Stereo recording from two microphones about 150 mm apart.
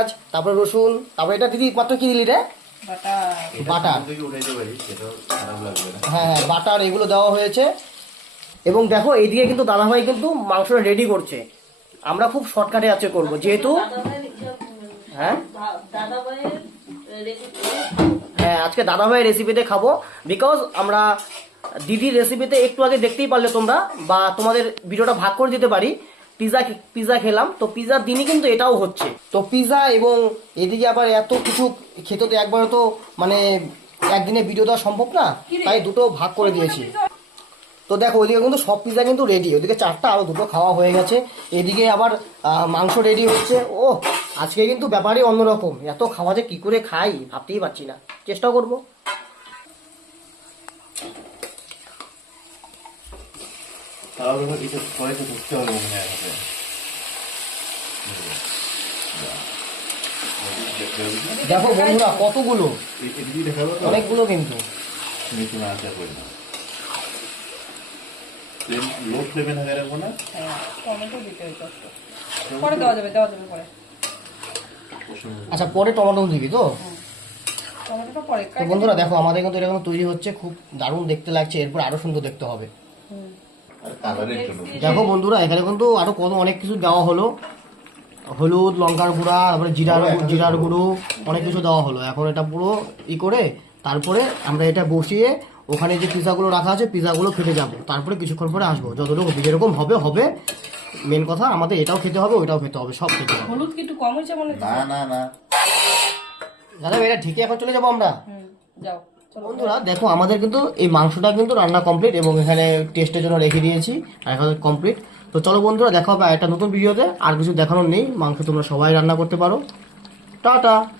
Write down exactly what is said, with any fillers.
তারপরে রসুন, তারপরে এটা দিদি মাত্র কি দিলি রে? বাটার। হ্যাঁ হ্যাঁ বাটার এগুলো দেওয়া হয়েছে। এবং দেখো এইদিকে কিন্তু দাদাভাই কিন্তু মাংসটা রেডি করছে। আমরা খুব শর্টকাটে আছে করবো যেহেতু হ্যাঁ হ্যাঁ আজকে দাদাভাইয়ের রেসিপিতে খাবো। বিকজ আমরা দিদির রেসিপিতে একটু আগে দেখতেই পারলে তোমরা, বা তোমাদের ভিডিওটা ভাগ করে দিতে পারি, পিজা পিজা খেলাম। তো পিজার দিনই কিন্তু এটাও হচ্ছে। তো পিজা এবং এদিকে আবার এত কিছু খেতে তো একবারে তো মানে একদিনে ভিডিও দেওয়া সম্ভব না, তাই দুটো ভাগ করে দিয়েছি। তো দেখো ওইদিকে কিন্তু সব পিজা কিন্তু রেডি, ওইদিকে চারটা আরও দুটো খাওয়া হয়ে গেছে। এদিকে আবার মাংস রেডি হচ্ছে। ও আজকে কিন্তু ব্যাপারই অন্যরকম, এত খাওয়া যে কী করে খাই ভাবতেই পারছি না, চেষ্টা করবো। দেখো বন্ধুরা কতগুলো, অনেকগুলো কিন্তু। লো ফ্লেমে না রাখবো না, টমেটো দিতে হবে পরে দেওয়া যাবে, দেওয়া যাবে পরে। আচ্ছা পরে টমেটো দিবি তো? টমেটোটা পরে। তো বন্ধুরা দেখো আমাদের কিন্তু এরকম তৈরি হচ্ছে, খুব দারুণ দেখতে লাগছে, এরপর আরো সুন্দর দেখতে হবে। দেখো বন্ধুরা এখানে কিন্তু আরো কত অনেক কিছু দেওয়া হলো, হলুদ, লঙ্কার গুঁড়া, তারপরে জিরার জিরার গুঁড়ো, অনেক কিছু দেওয়া হলো। এখন এটা পুরো ই করে তারপরে আমরা এটা বসিয়ে ওখানে যে পিজাগুলো রাখা আছে পিজাগুলো খেতে যাবো, তারপরে কিছুক্ষণ পরে আসবো। যতটুকু যেরকম হবে হবে, মেন কথা আমাদের এটাও খেতে হবে ওইটাও খেতে হবে, সব খেতে হবে। হলুদ কি একটু কম হয়েছে মনে হচ্ছে? না না না দাদা এটা ঠিকই, এখন চলে যাবো আমরা। যাও বন্ধুরা দেখো আমাদের কিন্তু এই মাংসটা কিন্তু রান্না কমপ্লিট এবং এখানে টেস্টের জন্য রেখে দিয়েছি, আর এখন কমপ্লিট। তো চলো বন্ধুরা দেখা হবে একটা নতুন ভিডিওতে। আর কিছু দেখানোর নেই, মাংস তোমরা সবাই রান্না করতে পারো। টাটা।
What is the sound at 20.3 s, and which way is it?
Speech, 10° right (ahead or behind).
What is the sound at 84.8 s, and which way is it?
Speech, 20° right (ahead or behind).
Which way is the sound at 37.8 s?
25° right (ahead or behind).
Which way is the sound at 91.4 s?
25° right (ahead or behind).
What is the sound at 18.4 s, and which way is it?
Speech, 10° right (ahead or behind).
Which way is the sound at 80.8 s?
35° right (ahead or behind).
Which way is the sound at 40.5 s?
30° right (ahead or behind).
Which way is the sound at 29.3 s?
30° right (ahead or behind).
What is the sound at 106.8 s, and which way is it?
A man's voice, 20° right (ahead or behind).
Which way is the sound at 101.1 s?
25° right (ahead or behind).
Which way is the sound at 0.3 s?
30° right (ahead or behind).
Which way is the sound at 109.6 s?
30° right (ahead or behind).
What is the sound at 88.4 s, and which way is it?
Speech, 15° right (ahead or behind).